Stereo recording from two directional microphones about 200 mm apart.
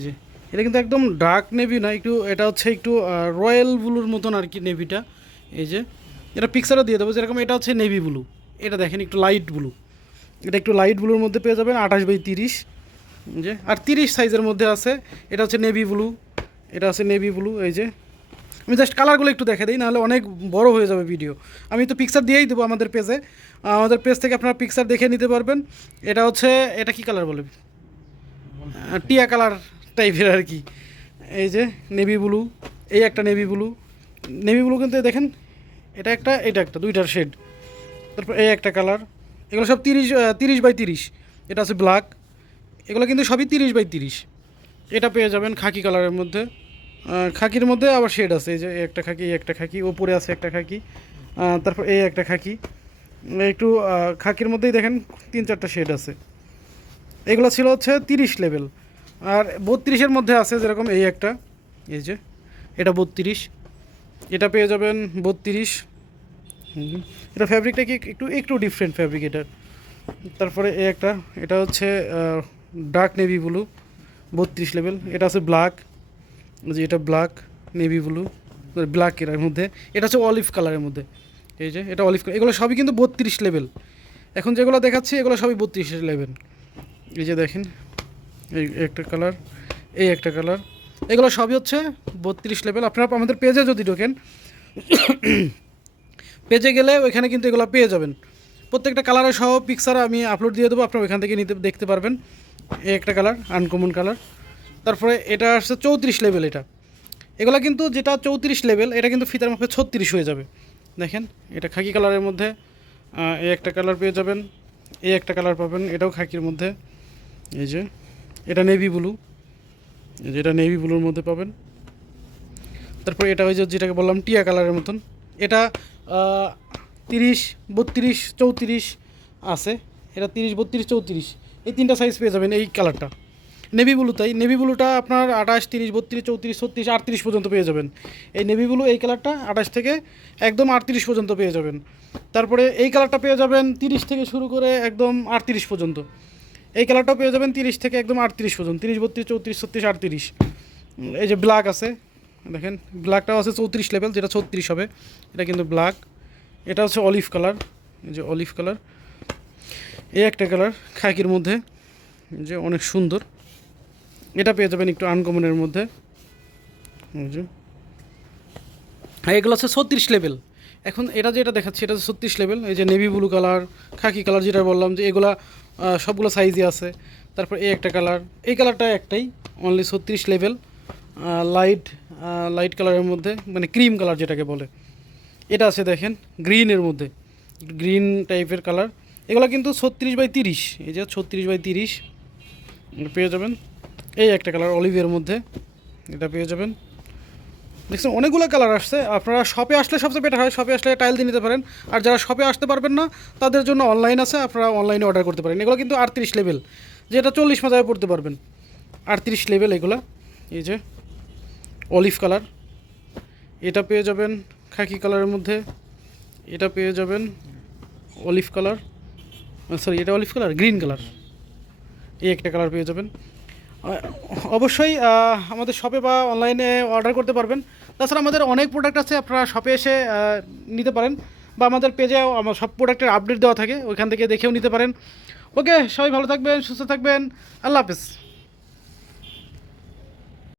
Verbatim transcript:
জি এটা কিন্তু একদম ডার্ক নেভি না, একটু এটা হচ্ছে একটু রয়্যাল ব্লুর মতন আর কি নেভিটা। এই যে এটা পিকচারও দিয়ে দেবো, যেরকম এটা হচ্ছে নেভি ব্লু, এটা দেখেন একটু লাইট ব্লু, এটা একটু লাইট ব্লুর মধ্যে পেয়ে যাবেন আঠাশ বাই তিরিশ। যে আর তিরিশ সাইজের মধ্যে আছে, এটা হচ্ছে নেভি ব্লু, এটা আছে নেভি ব্লু। এই যে আমি জাস্ট কালারগুলো একটু দেখে দিই, নাহলে অনেক বড় হয়ে যাবে ভিডিও। আমি তো পিকচার দিয়েই দেবো আমাদের পেজে, আমাদের পেজ থেকে আপনারা পিকচার দেখে নিতে পারবেন। এটা হচ্ছে এটা কি কালার বলে, টিয়া কালার টাইপের আর কি। এই যে নেভি ব্লু, এই একটা নেভি ব্লু, নেভি ব্লু কিন্তু দেখেন এটা একটা, এটা একটা, দুইটার শেড। তারপর এই একটা কালার, এগুলো সব তিরিশ তিরিশ বাই তিরিশ। এটা আছে ব্ল্যাক, এগুলো কিন্তু সবই তিরিশ বাই তিরিশ। এটা পেয়ে যাবেন খাকি কালারের মধ্যে, খাকির মধ্যে আবার শেড আছে। এই যে একটা খাকি, একটা খাকি, ওপরে আছে একটা খাকি, তারপর এই একটা খাকি, একটু খাকির মধ্যেই দেখেন তিন চারটা শেড আছে। এগুলো ছিল হচ্ছে তিরিশ লেভেল। আর বত্রিশের মধ্যে আছে, যেরকম এই একটা, এই যে এটা বত্রিশ, এটা পেয়ে যাবেন বত্রিশ। এটা ফ্যাব্রিকটা কি একটু একটু ডিফারেন্ট ফ্যাব্রিক এটার। তারপরে এই একটা, এটা হচ্ছে ডার্ক নেভি ব্লু, বত্রিশ লেভেল। এটা আছে ব্ল্যাক, যে এটা ব্ল্যাক নেভি ব্লু, ব্ল্যাক এর মধ্যে। এটা হচ্ছে অলিভ কালারের মধ্যে, এই যে এটা অলিভ কালার। এগুলো সবই কিন্তু বত্রিশ লেভেল। এখন যেগুলো দেখাচ্ছি এগুলো সবই বত্রিশ লেভেল। এই যে দেখেন এই একটা কালার, এই একটা কালার, এগুলো সবই হচ্ছে বত্রিশ লেভেল। আপনারা আমাদের পেজে যদি ঢোকেন, পেজে গেলে ওইখানে কিন্তু এগুলো পেয়ে যাবেন। প্রত্যেকটা কালারের সহ পিকচার আমি আপলোড দিয়ে দেবো, আপনারা ওইখান থেকে নিতে দেখতে পারবেন। এই একটা কালার আনকমন কালার। তারপরে এটা আসছে চৌত্রিশ লেভেল। এটা এগুলো কিন্তু যেটা চৌত্রিশ লেভেল, এটা কিন্তু ফিতার মাপে ছত্রিশ হয়ে যাবে। দেখেন এটা খাকি কালারের মধ্যে, এই একটা কালার পেয়ে যাবেন, এই একটা কালার পাবেন, এটাও খাকির মধ্যে। এই যে এটা নেভি ব্লু, এই যে এটা নেভি ব্লুর মধ্যে পাবেন। তারপরে এটা ওই যে যেটাকে বললাম টিয়া কালারের মতন, এটা তিরিশ বত্রিশ চৌত্রিশ আছে। এটা তিরিশ বত্রিশ চৌত্রিশ এই তিনটা সাইজ পেয়ে যাবেন। এই কালারটা নেভি ব্লু, তাই নেভি ব্লুটা আপনার আঠাশ তিরিশ বত্রিশ চৌত্রিশ ছত্রিশ আটত্রিশ পর্যন্ত পেয়ে যাবেন। এই নেভি ব্লু এই কালারটা আঠাশ থেকে একদম আটত্রিশ পর্যন্ত পেয়ে যাবেন। তারপরে এই কালারটা পেয়ে যাবেন তিরিশ থেকে শুরু করে একদম আটত্রিশ পর্যন্ত। এই কালারটাও পেয়ে যাবেন তিরিশ থেকে একদম আটত্রিশ পর্যন্ত, তিরিশ বত্রিশ চৌত্রিশ ছত্রিশ আটত্রিশ। এই যে ব্ল্যাক আছে, দেখেন ব্ল্যাকটাও আছে চৌত্রিশ লেভেল, যেটা ছত্রিশ হবে। এটা কিন্তু ব্ল্যাক। এটা হচ্ছে অলিভ কালার, এই যে অলিভ কালার। এই একটা কালার খাকির মধ্যে, যে অনেক সুন্দর। এটা পেয়ে যাবেন একটু আনকমনের মধ্যে। হ্যাঁ এগুলো হচ্ছে ছত্রিশ লেভেল। এখন এটা যেটা দেখাচ্ছি এটা হচ্ছে ছত্রিশ লেভেল। এই যে নেভি ব্লু কালার, খাকি কালার যেটা বললাম, যে এগুলা সবগুলো সাইজই আছে। তারপর এই একটা কালার, এই কালারটা একটাই, অনলি ছত্রিশ লেভেল, লাইট লাইট কালারের মধ্যে, মানে ক্রিম কালার যেটাকে বলে। এটা আছে দেখেন গ্রিনের মধ্যে, গ্রিন টাইপের কালার। এগুলো কিন্তু ছত্রিশ বাই তিরিশ, এই যে ছত্রিশ বাই তিরিশ পেয়ে যাবেন। এই একটা কালার অলিভের মধ্যে, এটা পেয়ে যাবেন। দেখছেন অনেকগুলো কালার আসছে। আপনারা শপে আসলে সবচেয়ে বেটার হয়, শপে আসলে টাইল দিয়ে নিতে পারেন। আর যারা শপে আসতে পারবেন না তাদের জন্য অনলাইন আছে, আপনারা অনলাইনে অর্ডার করতে পারেন। এগুলো কিন্তু আটত্রিশ লেভেল, যেটা চল্লিশ মাজায় পড়তে পারবেন। আটত্রিশ লেভেল এগুলো। এই যে অলিভ কালার, এটা পেয়ে যাবেন খাকি কালারের মধ্যে। এটা পেয়ে যাবেন অলিভ কালার, সরি এটা অলিভ কালার গ্রিন কালার। এই একটা কালার পেয়ে যাবেন। অবশ্যই আমাদের শপে বা অনলাইনে অর্ডার করতে পারবেন। তাছাড়া আমাদের অনেক প্রোডাক্ট আছে, আপনারা শপে এসে নিতে পারেন, বা আমাদের পেজেও আমার সব প্রোডাক্টের আপডেট দেওয়া থাকে, ওইখান থেকে দেখেও নিতে পারেন। ওকে, সবাই ভালো থাকবেন, সুস্থ থাকবেন, আল্লাহ হাফেজ।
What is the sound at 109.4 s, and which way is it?
Speech, centre (ahead or behind).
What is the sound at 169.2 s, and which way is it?
A man's voice, 5° left (ahead or behind).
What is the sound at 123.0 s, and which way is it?
Speech, centre (ahead or behind).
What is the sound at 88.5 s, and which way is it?
Speech, 5° left (ahead or behind).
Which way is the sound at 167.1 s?
Centre (ahead or behind).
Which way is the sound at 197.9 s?
Centre (ahead or behind).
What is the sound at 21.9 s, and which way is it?
Speech, centre (ahead or behind).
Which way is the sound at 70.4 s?
15° left (ahead or behind).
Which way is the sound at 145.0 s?
10° left (ahead or behind).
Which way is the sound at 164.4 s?
10° left (ahead or behind).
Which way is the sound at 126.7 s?
10° left (ahead or behind).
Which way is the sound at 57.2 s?
10° left (ahead or behind).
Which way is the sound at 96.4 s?
Centre (ahead or behind).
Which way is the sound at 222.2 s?
5° left (ahead or behind).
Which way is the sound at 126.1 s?
20° right (ahead or behind).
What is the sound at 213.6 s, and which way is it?
Speech, centre (ahead or behind).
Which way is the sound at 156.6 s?
10° left (ahead or behind).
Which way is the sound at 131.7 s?
20° left (ahead or behind).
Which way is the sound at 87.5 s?
5° left (ahead or behind).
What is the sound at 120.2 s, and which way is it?
Speech, centre (ahead or behind).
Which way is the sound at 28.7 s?
Centre (ahead or behind).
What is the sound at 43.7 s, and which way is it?
Speech, 5° left (ahead or behind).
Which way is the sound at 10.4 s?
10° left (ahead or behind).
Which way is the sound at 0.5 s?
15° left (ahead or behind).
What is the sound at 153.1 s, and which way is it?
A man's voice, 5° left (ahead or behind).